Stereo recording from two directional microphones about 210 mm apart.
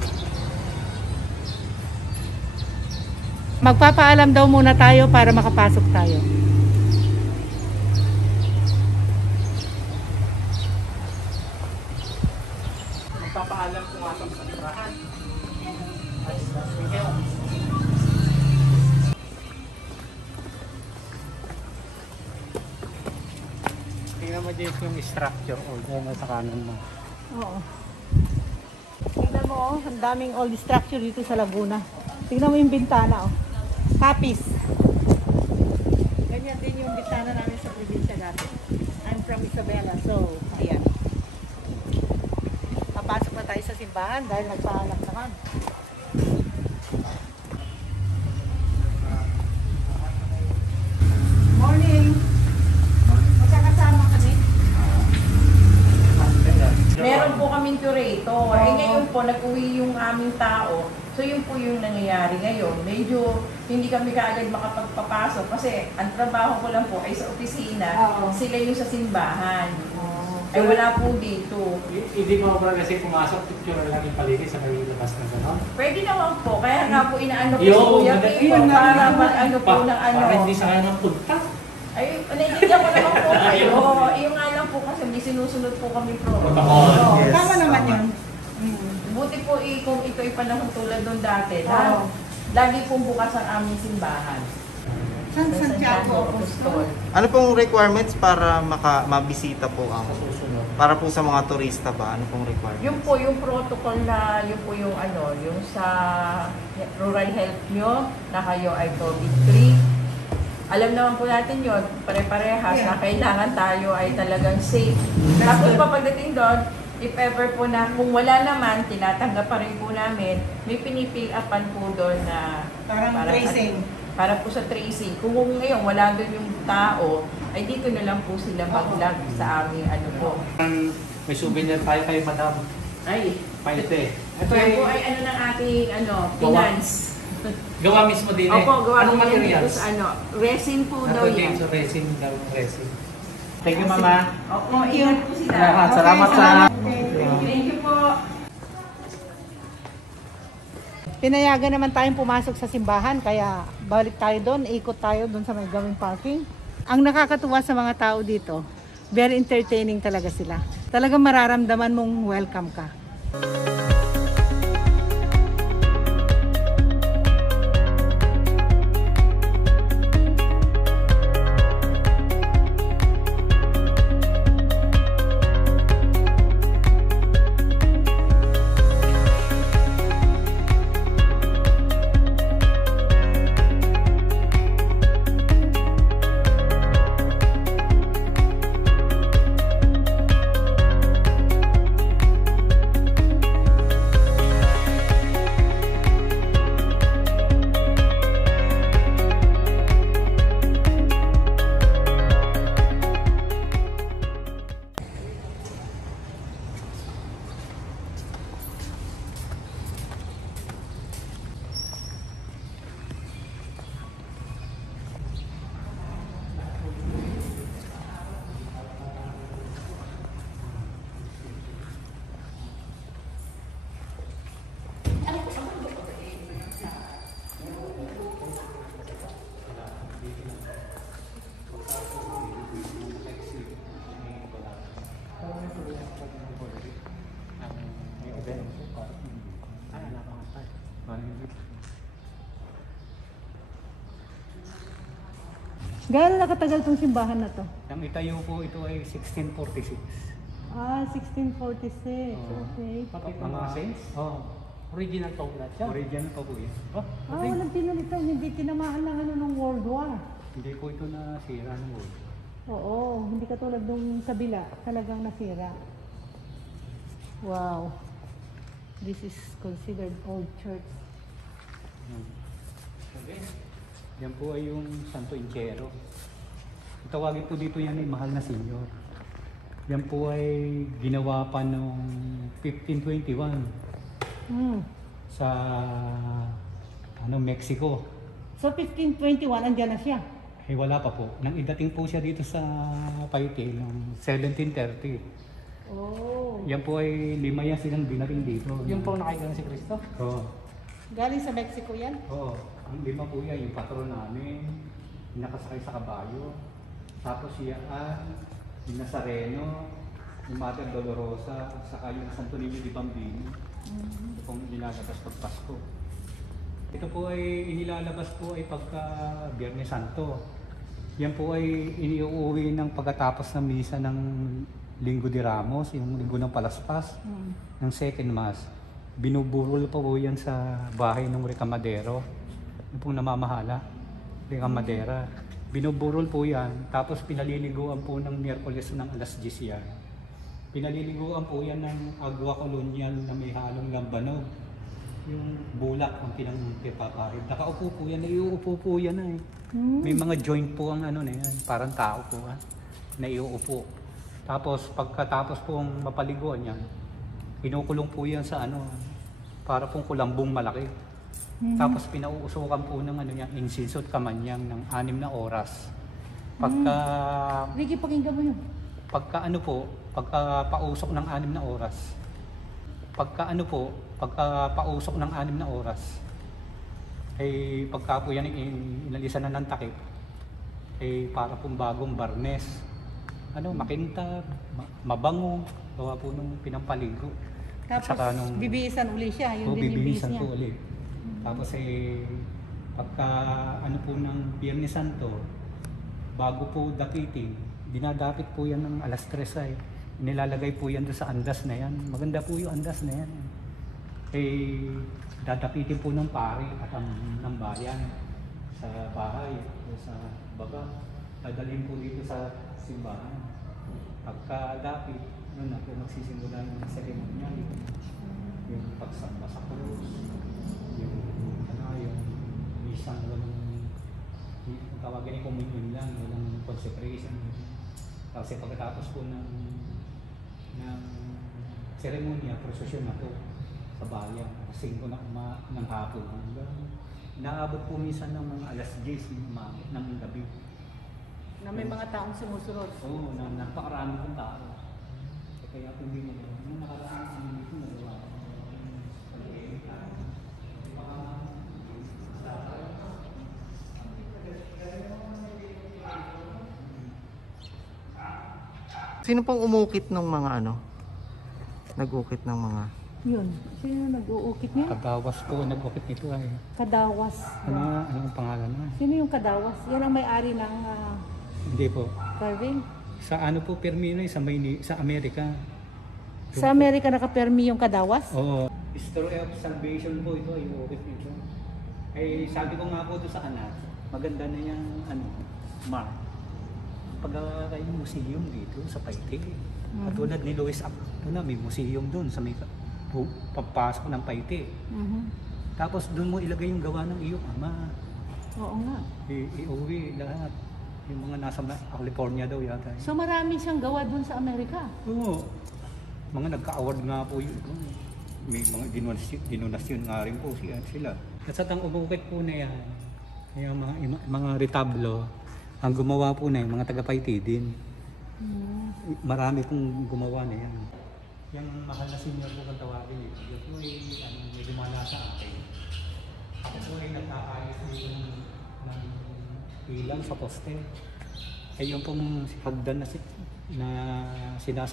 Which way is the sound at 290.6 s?
35° left (ahead or behind).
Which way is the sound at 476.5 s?
Centre (ahead or behind).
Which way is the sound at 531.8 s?
5° right (ahead or behind).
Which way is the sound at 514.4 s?
5° right (ahead or behind).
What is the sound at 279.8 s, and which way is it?
A man's voice, centre (ahead or behind).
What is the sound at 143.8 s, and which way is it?
A woman's voice, centre (ahead or behind).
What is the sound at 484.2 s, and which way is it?
A woman's voice, centre (ahead or behind).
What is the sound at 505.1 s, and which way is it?
Speech, centre (ahead or behind).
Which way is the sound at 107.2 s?
5° right (ahead or behind).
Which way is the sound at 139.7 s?
Centre (ahead or behind).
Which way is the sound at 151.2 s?
5° right (ahead or behind).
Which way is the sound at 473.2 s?
50° right (ahead or behind).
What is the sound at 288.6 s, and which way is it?
A woman's voice, 35° right (ahead or behind).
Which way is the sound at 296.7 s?
5° right (ahead or behind).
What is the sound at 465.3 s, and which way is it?
A woman's voice, centre (ahead or behind).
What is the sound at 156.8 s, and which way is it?
A woman's voice, centre (ahead or behind).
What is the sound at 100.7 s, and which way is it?
A woman's voice, centre (ahead or behind).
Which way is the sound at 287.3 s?
30° left (ahead or behind).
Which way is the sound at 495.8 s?
Centre (ahead or behind).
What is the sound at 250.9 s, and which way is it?
A woman's voice, centre (ahead or behind).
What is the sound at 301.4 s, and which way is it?
A man's voice, centre (ahead or behind).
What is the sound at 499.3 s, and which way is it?
Speech, centre (ahead or behind).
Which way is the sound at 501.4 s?
Centre (ahead or behind).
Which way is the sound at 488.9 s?
Centre (ahead or behind).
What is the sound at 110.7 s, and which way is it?
A woman's voice, 5° right (ahead or behind).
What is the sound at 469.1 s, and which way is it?
A woman's voice, 30° left (ahead or behind).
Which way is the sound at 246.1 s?
Centre (ahead or behind).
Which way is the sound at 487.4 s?
Centre (ahead or behind).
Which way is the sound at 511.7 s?
50° right (ahead or behind).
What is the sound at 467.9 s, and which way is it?
A woman's voice, centre (ahead or behind).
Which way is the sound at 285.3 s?
25° left (ahead or behind).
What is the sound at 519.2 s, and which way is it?
A man's voice, 25° left (ahead or behind).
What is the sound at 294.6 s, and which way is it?
A man's voice, centre (ahead or behind).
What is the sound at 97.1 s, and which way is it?
A woman's voice, centre (ahead or behind).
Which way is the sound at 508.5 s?
Centre (ahead or behind).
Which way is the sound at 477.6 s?
25° left (ahead or behind).